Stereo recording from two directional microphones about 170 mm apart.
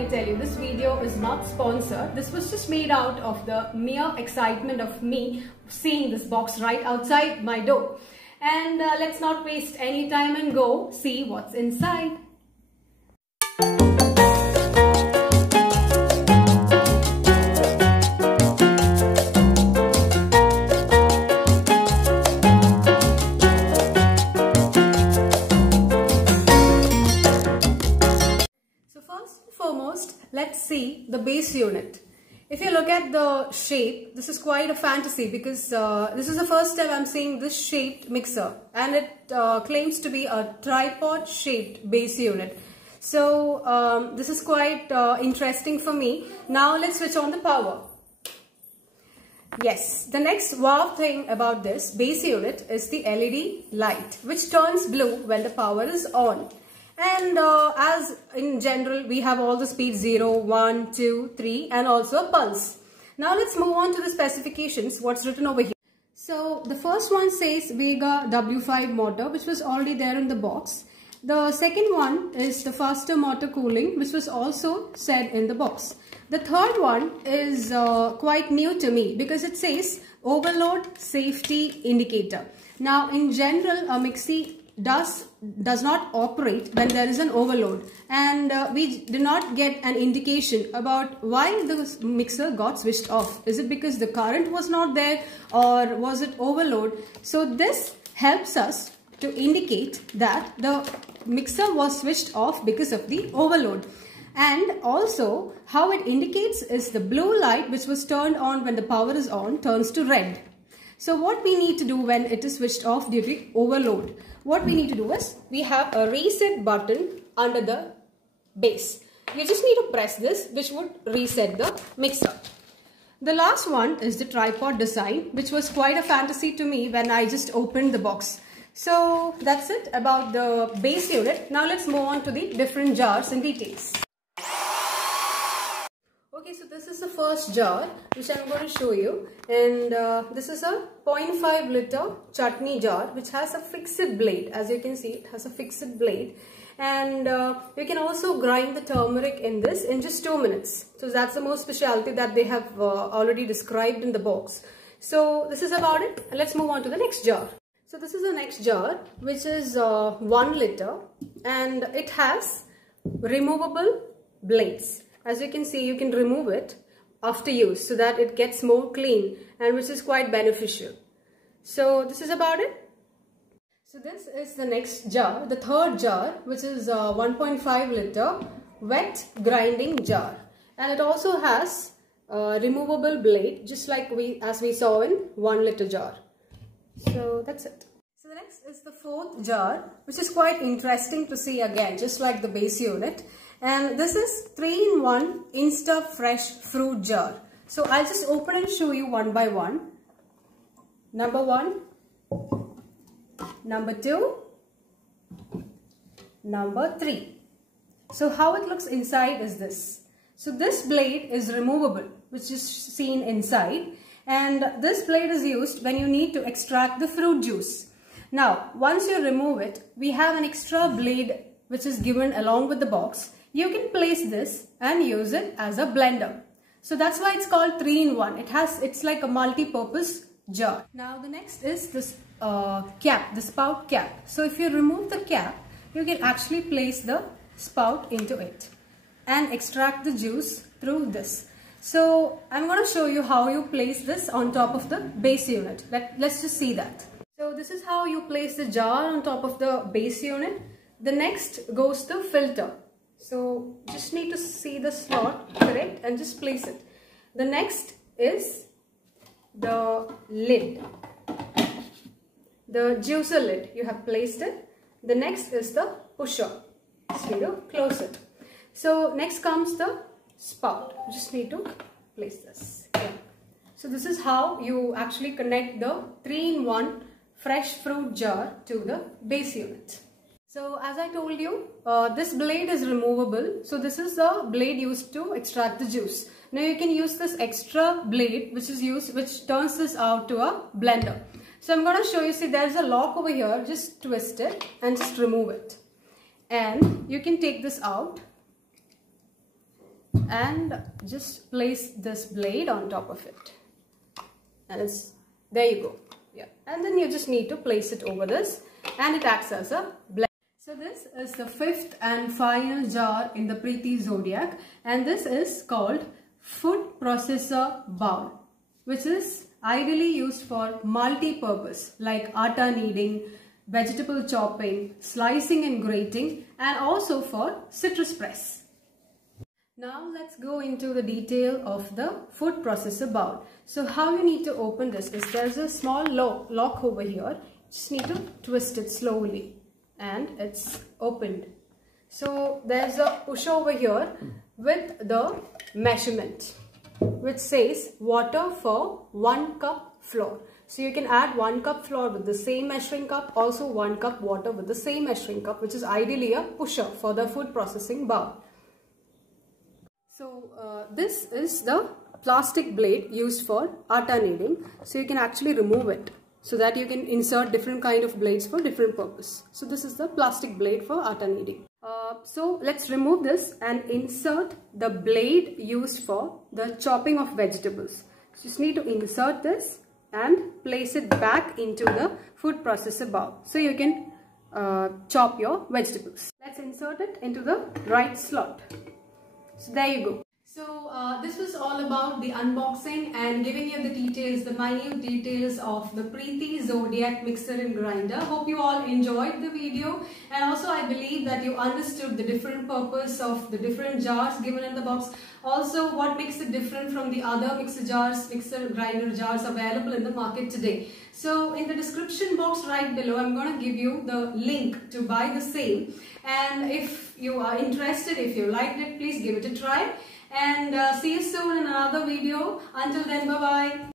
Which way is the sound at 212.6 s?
20° right (ahead or behind).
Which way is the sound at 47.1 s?
15° right (ahead or behind).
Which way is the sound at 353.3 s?
15° right (ahead or behind).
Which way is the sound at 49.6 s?
15° right (ahead or behind).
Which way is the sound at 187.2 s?
15° right (ahead or behind).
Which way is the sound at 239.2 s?
15° right (ahead or behind).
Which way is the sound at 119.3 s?
30° right (ahead or behind).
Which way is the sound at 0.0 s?
10° left (ahead or behind).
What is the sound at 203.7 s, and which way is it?
A woman's voice, 15° right (ahead or behind).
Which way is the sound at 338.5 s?
15° right (ahead or behind).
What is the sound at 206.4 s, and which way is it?
A woman's voice, 15° right (ahead or behind).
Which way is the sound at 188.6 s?
15° right (ahead or behind).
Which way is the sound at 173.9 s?
20° right (ahead or behind).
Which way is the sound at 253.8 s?
5° right (ahead or behind).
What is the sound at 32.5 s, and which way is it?
A woman's voice, 10° right (ahead or behind).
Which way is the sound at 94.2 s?
15° right (ahead or behind).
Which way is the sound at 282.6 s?
5° right (ahead or behind).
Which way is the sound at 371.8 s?
10° right (ahead or behind).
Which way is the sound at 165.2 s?
10° right (ahead or behind).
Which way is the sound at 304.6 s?
10° right (ahead or behind).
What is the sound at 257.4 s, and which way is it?
A woman's voice, 10° right (ahead or behind).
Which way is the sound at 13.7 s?
Centre (ahead or behind).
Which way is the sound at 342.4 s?
10° right (ahead or behind).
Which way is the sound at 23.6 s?
Centre (ahead or behind).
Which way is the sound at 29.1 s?
15° right (ahead or behind).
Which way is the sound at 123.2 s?
20° right (ahead or behind).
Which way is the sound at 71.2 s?
15° right (ahead or behind).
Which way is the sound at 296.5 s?
5° right (ahead or behind).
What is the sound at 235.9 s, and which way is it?
A woman's voice, 15° right (ahead or behind).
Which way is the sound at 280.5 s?
10° right (ahead or behind).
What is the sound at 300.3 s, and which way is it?
A woman's voice, 10° right (ahead or behind).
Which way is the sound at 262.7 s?
5° right (ahead or behind).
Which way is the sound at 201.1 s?
20° right (ahead or behind).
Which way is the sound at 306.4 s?
10° right (ahead or behind).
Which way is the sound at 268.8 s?
10° right (ahead or behind).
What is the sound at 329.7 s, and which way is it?
A woman's voice, 10° right (ahead or behind).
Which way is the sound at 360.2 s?
20° right (ahead or behind).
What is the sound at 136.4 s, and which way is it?
A woman's voice, 15° right (ahead or behind).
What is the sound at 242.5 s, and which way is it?
A woman's voice, 10° right (ahead or behind).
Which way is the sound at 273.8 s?
5° right (ahead or behind).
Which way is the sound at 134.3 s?
5° right (ahead or behind).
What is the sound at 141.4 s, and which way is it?
A woman's voice, 15° right (ahead or behind).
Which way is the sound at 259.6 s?
5° right (ahead or behind).